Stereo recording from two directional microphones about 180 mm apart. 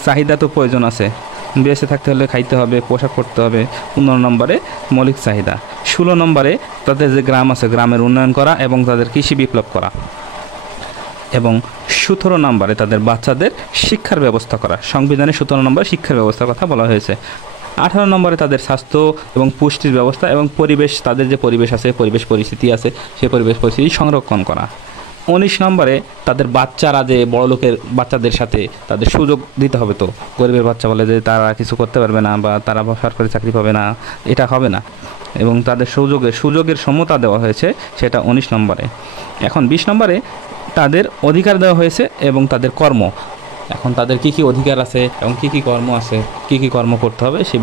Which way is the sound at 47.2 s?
55° right (ahead or behind).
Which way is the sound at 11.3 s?
50° right (ahead or behind).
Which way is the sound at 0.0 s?
60° right (ahead or behind).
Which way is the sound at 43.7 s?
25° right (ahead or behind).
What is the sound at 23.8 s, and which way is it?
A man's voice, 50° right (ahead or behind).